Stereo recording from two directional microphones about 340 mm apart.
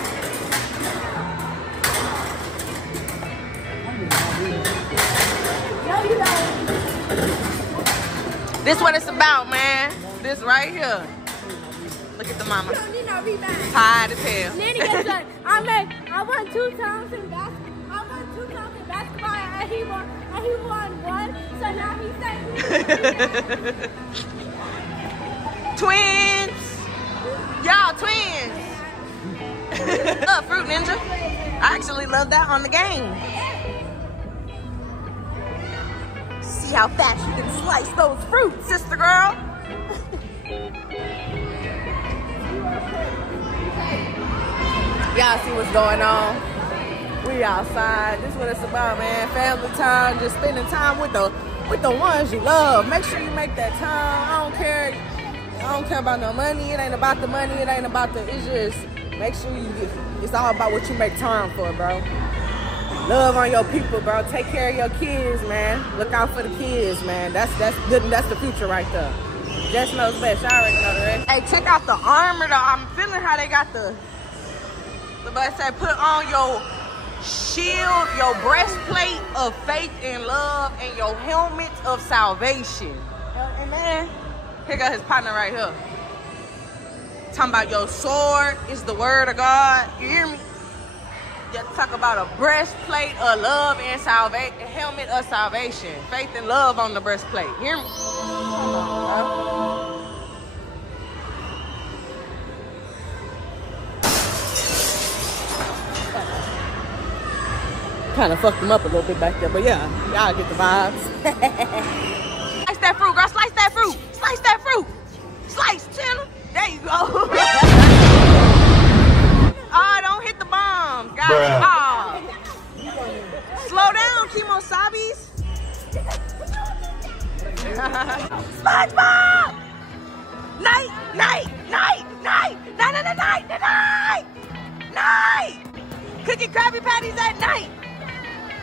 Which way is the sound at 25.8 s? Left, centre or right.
Centre.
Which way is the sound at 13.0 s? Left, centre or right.
Right.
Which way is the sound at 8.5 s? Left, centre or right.
Centre.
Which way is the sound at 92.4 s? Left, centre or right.
Centre.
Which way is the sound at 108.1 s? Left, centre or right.
Centre.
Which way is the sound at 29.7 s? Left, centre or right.
Centre.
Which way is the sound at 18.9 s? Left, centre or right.
Centre.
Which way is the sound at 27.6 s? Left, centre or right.
Centre.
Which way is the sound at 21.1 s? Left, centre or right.
Centre.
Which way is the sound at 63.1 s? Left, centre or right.
Centre.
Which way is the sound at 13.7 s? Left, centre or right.
Centre.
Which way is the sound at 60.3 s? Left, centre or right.
Centre.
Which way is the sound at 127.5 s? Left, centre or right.
Centre.